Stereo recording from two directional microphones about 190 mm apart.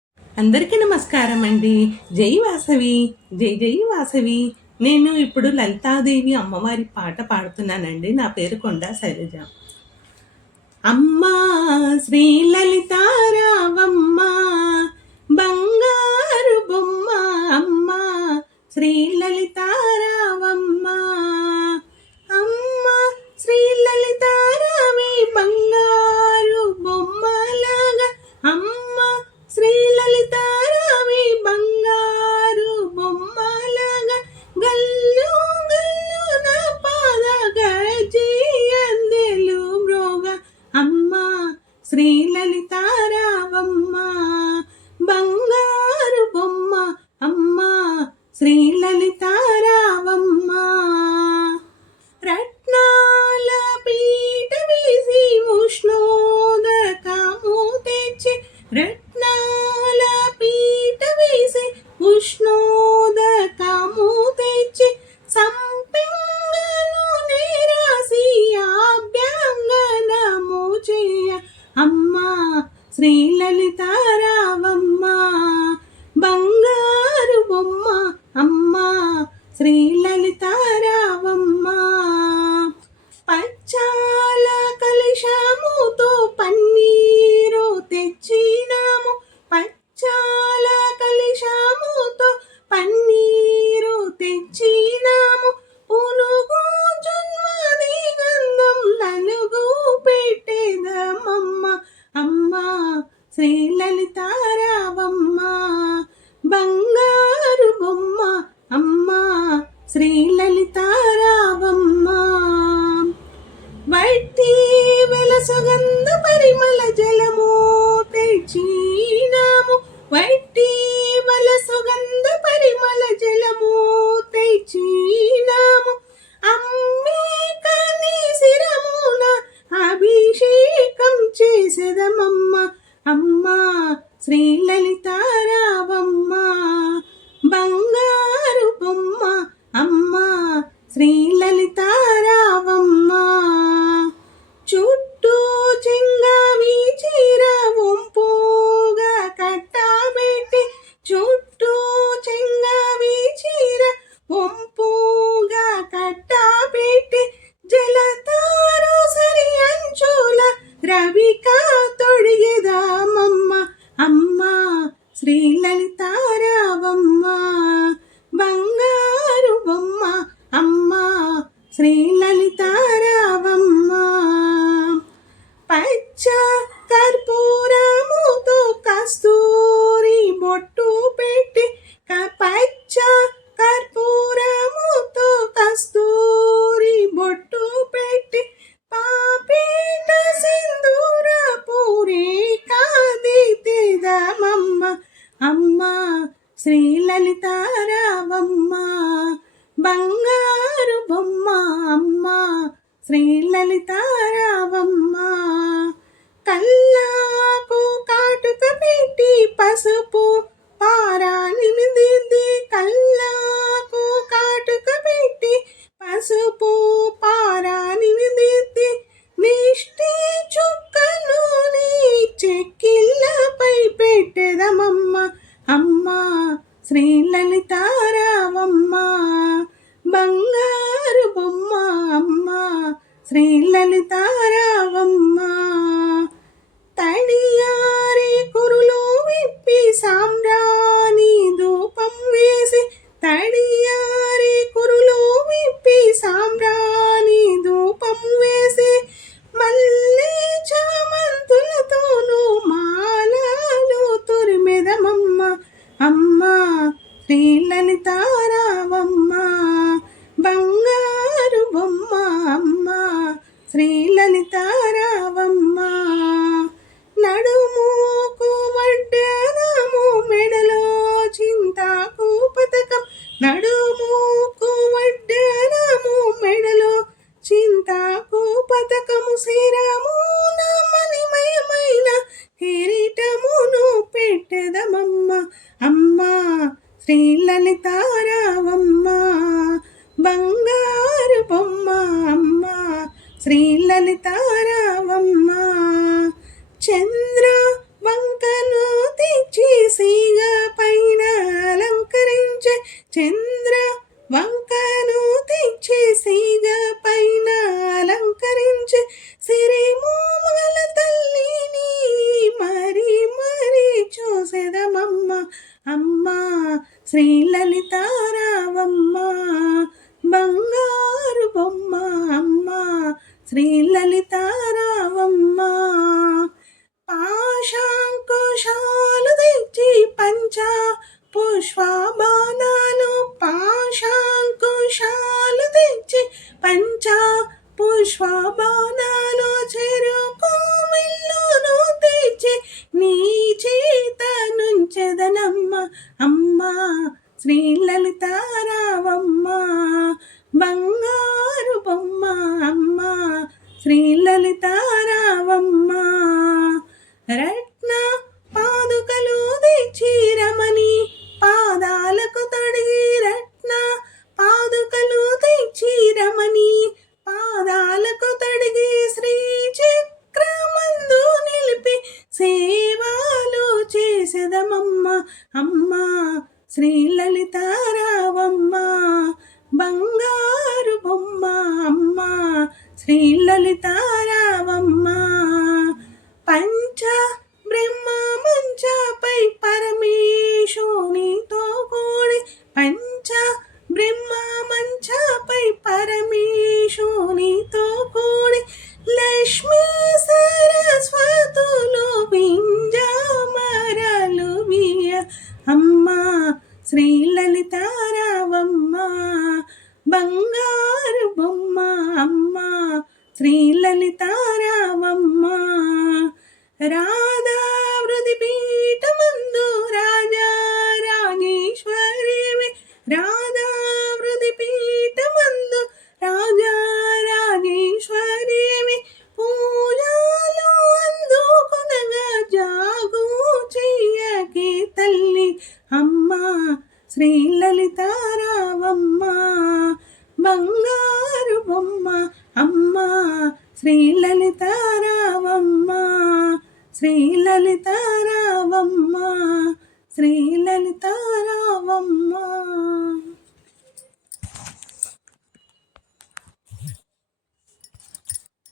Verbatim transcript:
అందరికీ నమస్కారం అండి. జై వాసవి, జై జై వాసవి. నేను ఇప్పుడు లలితాదేవి అమ్మవారి పాట పాడుతున్నానండి. నా పేరు కొండా శైలజ. అమ్మా శ్రీ లలితారావమ్మ బంగారు బొమ్మ, అమ్మా శ్రీ లలితారావమ్మ, అమ్మ శ్రీ లలితారావి బంగారు బొమ్మలాగా, అమ్మ శ్రీ లలితారావి బంగారు బొమ్మలాగా, గల్లు గల్లు నా పాద గజయందెలు బ్రోగ, అమ్మ శ్రీ లలితారావమ్మ బంగారు బొమ్మ, అమ్మ శ్రీ లలితారావమ్మ. రత్నాల పీట వేసి ఉష్ణోదకము తెచ్చి, రత్నాల పీట వేసి ఉష్ణోదకము తెచ్చి, సంపింగను నేరాసి అభ్యంగనము చేయ, అమ్మ శ్రీ లలితారావమ్మ బంగారు బొమ్మ, అమ్మ శ్రీ లలితారావమ్మ. పచ్చాల కలశముతో పన్నీరు తెచ్చినాము, పచ్చాల కలశముతో పన్నీరు తెచ్చినాము, పునుగు జన్మది గంధం నలుగు పెట్టేదమమ్మ, అమ్మ శ్రీ లలితారావమ్మ బంగారు బొమ్మ, అమ్మ శ్రీ లలితారావమ్మ. వట్టి వెల సుగంధ పరిమళ జలము తెచ్చినాము, వట్టి వెల సుగంధ పరిమళ జలము తెచ్చినాము, అమ్మికని శిరమున అభిషేకం చేసేదమమ్మ, అమ్మ శ్రీ లలితారావమ్మ బంగారు బొమ్మ, అమ్మ శ్రీ లలితారావమ్మ. చుట్టూ చెంగావి చీర వంపుగా కట్టబెట్టి, చుట్టూ చెంగావి చీర వంపుగా కట్టబెట్టి, జలతారు సరి అంచుల రవిక తొడిగేదామమ్మ, అమ్మ శ్రీ లలితారావమ్మ బంగారు బొమ్మ, అమ్మ శ్రీ లలితారావమ్మ. పచ్చ కర్పూరముతో కస్తూరి బొట్టు పెట్టి, పచ్చ కర్పూరముతో కస్తూరి బొట్టు పెట్టి, పాపేట సింధూర పూరే కాదితేదమమ్మ, అమ్మ శ్రీ లలితారావమ్మ బంగారు బొమ్మ, అమ్మ శ్రీ లలితారావమ్మ. కల్లాకు కాటుక పెట్టి పసుపు పారాణిని దిద్ది, కల్లాకు కాటుక పెట్టి పసుపు పారాణిని దిద్ది, నిష్టి చుక్కను నీ చెక్కిళ్ళపై పెట్టెదమమ్మ, అమ్మ శ్రీ లలితారావమ్మ బంగారు బొమ్మ, అమ్మ శ్రీ లలితారావమ్మ. తడియారే కురులో విప్పి సాంబ్రాణి ధూపం వేసి తడియారే కురులో విప్పి సాంబ్రాణి ధూపం వేసి మల్లె చామంతులతోనూ మాలలు తురిమెదమమ్మ అమ్మ శ్రీ లలితారావమ్మ బంగారు బొమ్మ అమ్మ శ్రీ లలితారావమ్మ నడుముకు వడ్డానము మెడలో చింతాకు పతకం నడుముకు వడ్డానము మెడలో చింతాకు పతకము శిరమున మణిమయమైన కిరీటమును పెట్టెదమమ్మ అమ్మ శ్రీ లలితారావమ్మ బంగారు బొమ్మ అమ్మ శ్రీ లలితారావమ్మ చంద్ర వంకను తెచ్చి సీగ పైన అలంకరించే చంద్ర వంకను తెచ్చి సీగ పైన అలంకరించే సిరి మోమల తల్లిని మరి మరి చూసేదమమ్మ అమ్మ శ్రీ లలితారావమ్మ బంగారు బొమ్మ అమ్మ శ్రీ లలితారావమ్మ పాశాంకుశాలు తెచ్చి పంచ పుష్పబాణాలు పాశాంకుశాలు తెచ్చి పంచ పుష్పబాణాలు చెరుకు విల్లును తెచ్చి నీ చేత నుంచెదనమ్మ అమ్మ శ్రీ లలితారావమ్మ బంగారు బొమ్మ అమ్మ శ్రీ లలితారావమ్మ రత్న పాదుకలు తెచ్చి రమణి పాదాలకు తొడిగి రత్న పాదుకలు తెచ్చి రమణి పాదాలకు తొడిగి శ్రీ చక్రమందు నిలిపి సేవలు చేసేదమమ్మ అమ్మ శ్రీ లలితారావమ్మ బంగారు బొమ్మ అమ్మ శ్రీ లలితారావమ్మ పంచ బ్రహ్మ మంచపై పరమేశునితో కూడి పంచ బ్రహ్మ మంచపై పరమేశునితో కూడి లక్ష్మీ సరస్వతులు వింజామరలు వియ అమ్మ శ్రీ లలితారావమ్మ బంగారు బొమ్మ అమ్మ శ్రీ లలితారావమ్మ రాధా వృది పీఠమందు రాజా రాజేశ్వరివి రాధా వృది పీఠమందు రాజా రాజేశ్వరివి పూజలు అందుకొనగా జాగు చెయ్యకే తల్లి అమ్మ శ్రీ లలితారావమ్మ బంగారు బొమ్మ అమ్మ శ్రీ లలితారావమ్మ శ్రీ లలితారావమ్మ శ్రీ లలితారావమ్మ.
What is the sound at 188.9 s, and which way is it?
Female singing, 45° left (ahead or behind).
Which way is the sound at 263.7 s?
45° left (ahead or behind).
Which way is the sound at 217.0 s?
45° left (ahead or behind).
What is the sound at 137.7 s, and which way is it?
Humming, 40° left (ahead or behind).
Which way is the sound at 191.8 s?
45° left (ahead or behind).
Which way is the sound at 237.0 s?
45° left (ahead or behind).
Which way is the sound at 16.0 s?
40° left (ahead or behind).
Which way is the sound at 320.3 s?
45° left (ahead or behind).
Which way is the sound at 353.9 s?
45° left (ahead or behind).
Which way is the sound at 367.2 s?
40° left (ahead or behind).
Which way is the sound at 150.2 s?
20° left (ahead or behind).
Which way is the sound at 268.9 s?
45° left (ahead or behind).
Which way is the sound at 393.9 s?
40° left (ahead or behind).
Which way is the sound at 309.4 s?
50° left (ahead or behind).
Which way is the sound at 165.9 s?
45° left (ahead or behind).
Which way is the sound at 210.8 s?
45° left (ahead or behind).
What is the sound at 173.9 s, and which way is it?
Humming, 20° left (ahead or behind).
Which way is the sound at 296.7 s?
50° left (ahead or behind).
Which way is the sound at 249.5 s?
45° left (ahead or behind).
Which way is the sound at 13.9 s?
40° left (ahead or behind).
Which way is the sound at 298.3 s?
45° left (ahead or behind).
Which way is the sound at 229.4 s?
45° left (ahead or behind).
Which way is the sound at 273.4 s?
45° left (ahead or behind).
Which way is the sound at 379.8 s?
40° left (ahead or behind).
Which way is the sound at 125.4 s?
45° left (ahead or behind).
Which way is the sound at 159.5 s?
45° left (ahead or behind).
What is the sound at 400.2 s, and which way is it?
Female singing, 40° left (ahead or behind).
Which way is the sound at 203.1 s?
45° left (ahead or behind).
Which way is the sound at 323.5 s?
45° left (ahead or behind).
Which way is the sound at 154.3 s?
40° left (ahead or behind).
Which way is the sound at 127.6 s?
40° left (ahead or behind).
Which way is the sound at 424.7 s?
45° left (ahead or behind).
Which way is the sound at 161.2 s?
45° left (ahead or behind).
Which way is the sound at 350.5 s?
40° left (ahead or behind).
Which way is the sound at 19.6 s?
40° left (ahead or behind).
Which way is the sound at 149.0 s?
45° left (ahead or behind).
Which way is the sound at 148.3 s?
20° left (ahead or behind).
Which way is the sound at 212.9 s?
45° left (ahead or behind).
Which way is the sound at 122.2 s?
40° left (ahead or behind).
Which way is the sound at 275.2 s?
45° left (ahead or behind).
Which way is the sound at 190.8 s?
45° left (ahead or behind).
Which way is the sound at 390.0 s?
40° left (ahead or behind).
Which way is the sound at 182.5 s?
40° left (ahead or behind).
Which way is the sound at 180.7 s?
45° left (ahead or behind).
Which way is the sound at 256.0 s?
45° left (ahead or behind).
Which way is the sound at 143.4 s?
40° left (ahead or behind).